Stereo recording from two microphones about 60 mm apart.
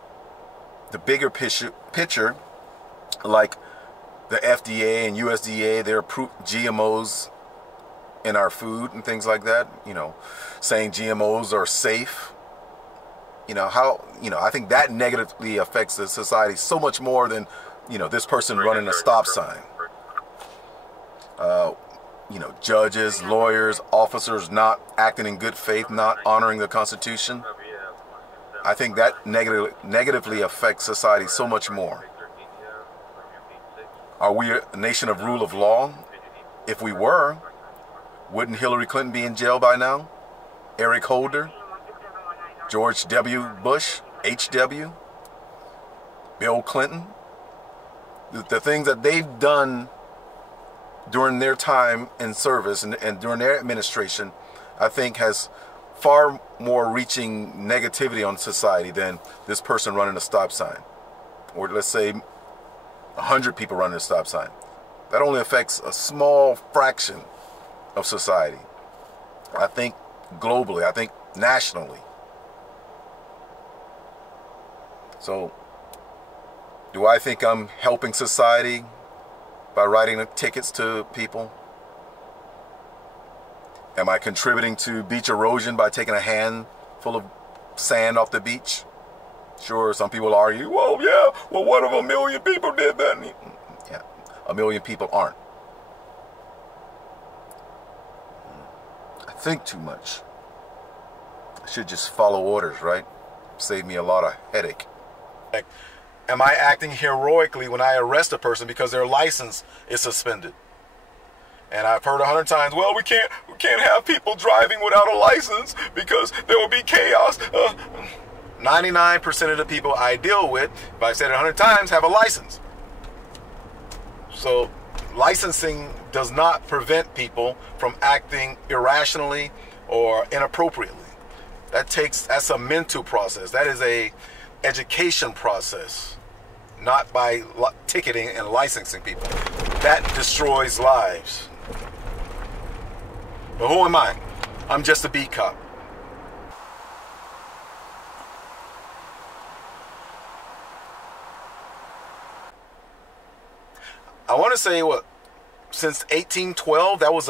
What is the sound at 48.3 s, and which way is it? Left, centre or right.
Speech, centre.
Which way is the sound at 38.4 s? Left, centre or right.
Centre.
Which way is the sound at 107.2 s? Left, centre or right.
Left.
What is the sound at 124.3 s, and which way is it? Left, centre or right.
Speech, centre.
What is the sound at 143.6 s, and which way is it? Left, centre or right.
Speech, centre.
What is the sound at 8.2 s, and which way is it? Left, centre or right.
Speech, centre.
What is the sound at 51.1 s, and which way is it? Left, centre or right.
Speech, centre.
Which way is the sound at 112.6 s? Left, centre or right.
Left.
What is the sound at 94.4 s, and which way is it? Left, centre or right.
Speech, centre.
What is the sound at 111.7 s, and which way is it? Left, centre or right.
Speech, centre.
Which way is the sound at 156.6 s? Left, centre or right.
Left.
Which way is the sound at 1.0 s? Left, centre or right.
Centre.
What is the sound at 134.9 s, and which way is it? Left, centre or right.
Speech, centre.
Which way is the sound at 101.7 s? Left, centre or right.
Left.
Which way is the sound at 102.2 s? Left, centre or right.
Centre.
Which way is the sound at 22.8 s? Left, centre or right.
Centre.